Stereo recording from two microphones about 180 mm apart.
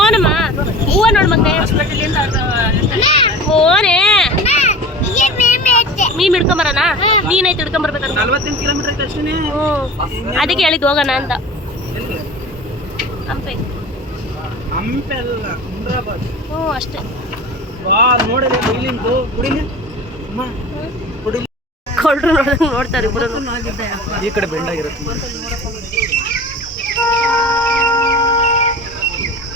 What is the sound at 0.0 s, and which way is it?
Vehicle, centre (ahead or behind).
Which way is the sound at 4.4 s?
35° left (ahead or behind).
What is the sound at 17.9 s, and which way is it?
Speech, 60° right (ahead or behind).